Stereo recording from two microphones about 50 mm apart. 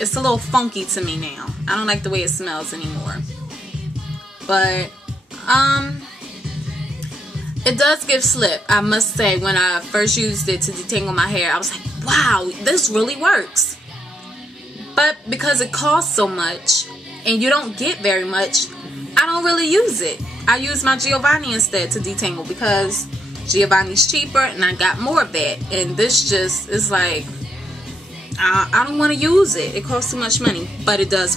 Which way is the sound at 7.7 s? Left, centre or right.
Centre.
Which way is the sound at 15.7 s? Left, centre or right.
Centre.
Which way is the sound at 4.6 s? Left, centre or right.
Left.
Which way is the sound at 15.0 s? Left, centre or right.
Centre.